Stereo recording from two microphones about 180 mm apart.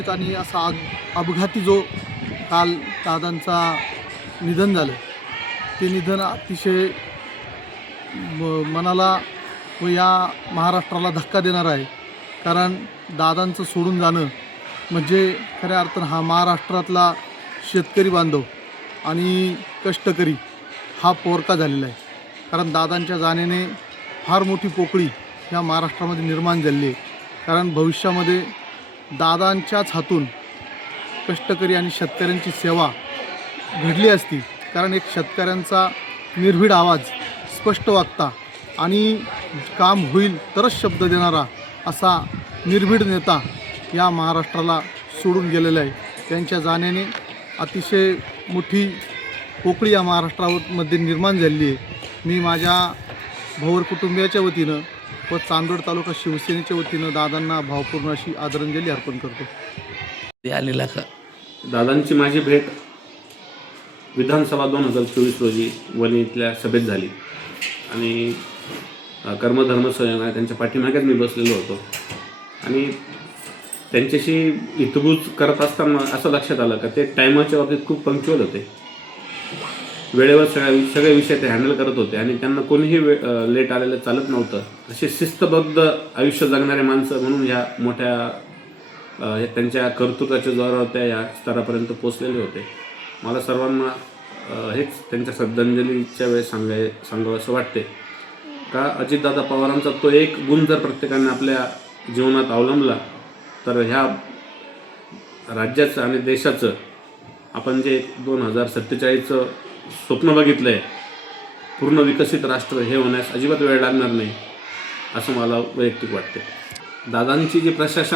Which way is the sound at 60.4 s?
10° left (ahead or behind).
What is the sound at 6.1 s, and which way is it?
A man's voice, 30° left (ahead or behind).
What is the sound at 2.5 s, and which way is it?
A man's voice, 10° left (ahead or behind).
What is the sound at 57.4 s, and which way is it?
Speech, 30° left (ahead or behind).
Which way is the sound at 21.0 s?
10° left (ahead or behind).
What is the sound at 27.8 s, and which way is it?
Speech, 10° left (ahead or behind).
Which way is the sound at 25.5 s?
10° left (ahead or behind).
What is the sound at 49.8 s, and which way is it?
Speech, 10° left (ahead or behind).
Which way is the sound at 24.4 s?
25° left (ahead or behind).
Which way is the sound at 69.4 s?
5° left (ahead or behind).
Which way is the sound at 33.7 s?
40° left (ahead or behind).